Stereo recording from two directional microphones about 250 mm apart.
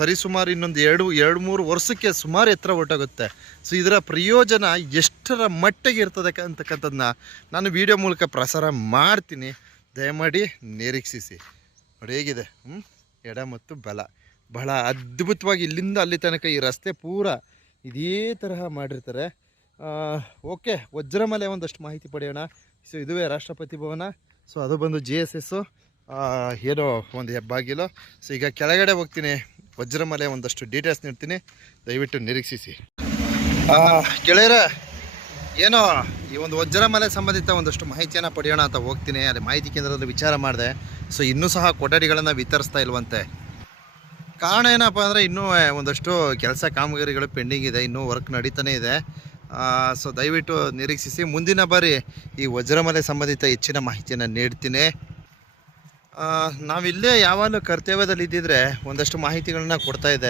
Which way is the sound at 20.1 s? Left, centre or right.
Centre.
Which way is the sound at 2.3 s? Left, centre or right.
Right.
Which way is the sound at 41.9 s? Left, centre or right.
Centre.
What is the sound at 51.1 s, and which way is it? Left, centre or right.
Speech, right.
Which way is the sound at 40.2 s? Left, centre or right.
Centre.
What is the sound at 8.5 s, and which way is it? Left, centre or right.
Speech, right.